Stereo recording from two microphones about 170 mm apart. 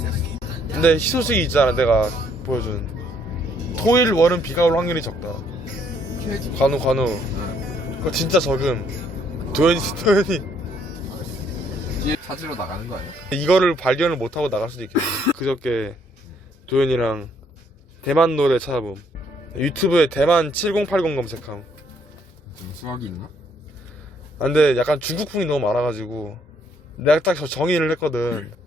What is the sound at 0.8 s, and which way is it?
Speech, 10° left (ahead or behind).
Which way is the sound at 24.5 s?
5° left (ahead or behind).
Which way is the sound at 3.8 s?
20° left (ahead or behind).